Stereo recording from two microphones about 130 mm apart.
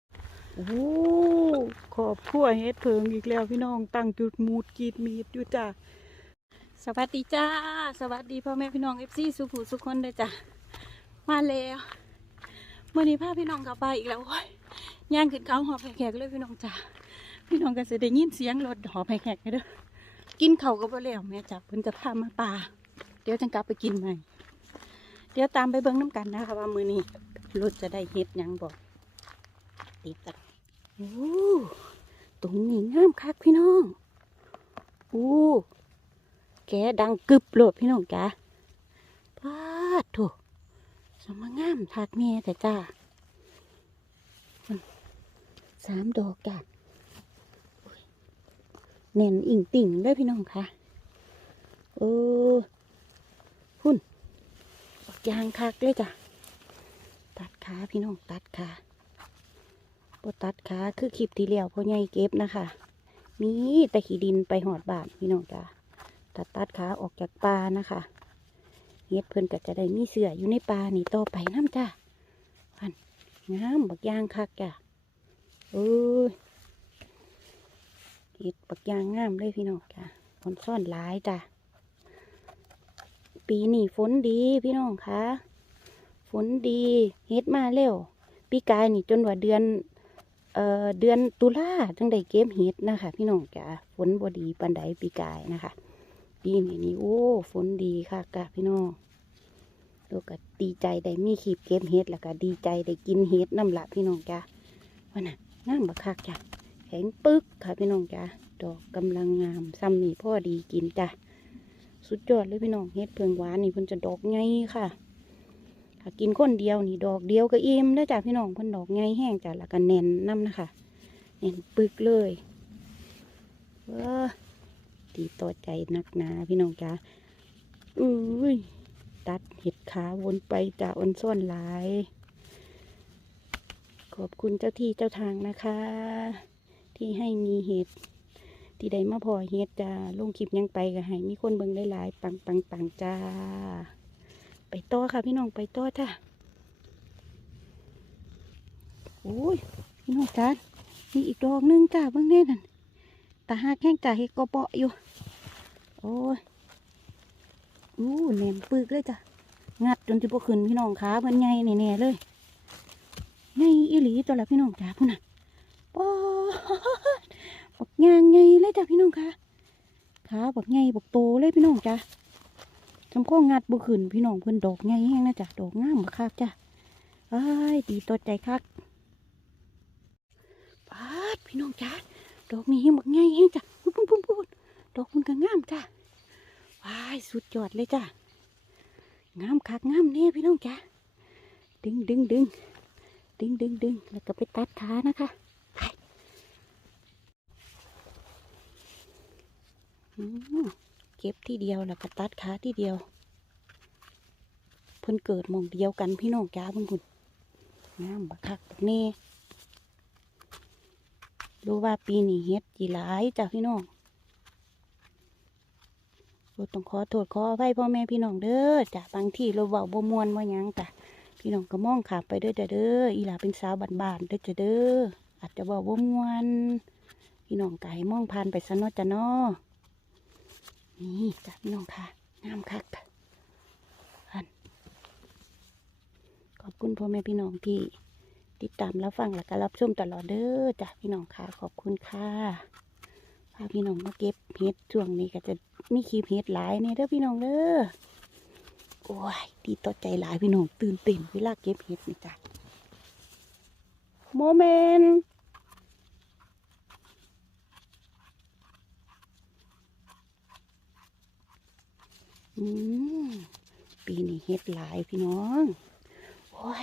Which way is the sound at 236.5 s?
10° left (ahead or behind).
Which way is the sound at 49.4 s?
25° right (ahead or behind).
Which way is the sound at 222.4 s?
Centre (ahead or behind).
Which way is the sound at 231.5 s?
20° right (ahead or behind).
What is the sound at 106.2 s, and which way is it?
Speech, 20° right (ahead or behind).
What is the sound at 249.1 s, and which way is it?
Speech, centre (ahead or behind).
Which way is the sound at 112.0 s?
5° left (ahead or behind).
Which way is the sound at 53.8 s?
25° right (ahead or behind).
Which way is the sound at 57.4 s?
10° left (ahead or behind).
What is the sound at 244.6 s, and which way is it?
Speech, 5° left (ahead or behind).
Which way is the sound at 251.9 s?
15° right (ahead or behind).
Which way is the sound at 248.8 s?
25° left (ahead or behind).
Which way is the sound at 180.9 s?
5° right (ahead or behind).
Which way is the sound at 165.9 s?
10° right (ahead or behind).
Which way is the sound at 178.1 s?
10° right (ahead or behind).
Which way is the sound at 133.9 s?
5° left (ahead or behind).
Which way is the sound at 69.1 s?
15° left (ahead or behind).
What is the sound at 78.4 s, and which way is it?
Speech, 10° left (ahead or behind).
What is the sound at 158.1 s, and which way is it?
Speech, 25° right (ahead or behind).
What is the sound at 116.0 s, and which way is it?
Speech, centre (ahead or behind).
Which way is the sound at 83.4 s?
10° left (ahead or behind).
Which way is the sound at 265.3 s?
5° right (ahead or behind).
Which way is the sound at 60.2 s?
Centre (ahead or behind).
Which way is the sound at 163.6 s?
10° right (ahead or behind).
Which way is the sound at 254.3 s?
15° left (ahead or behind).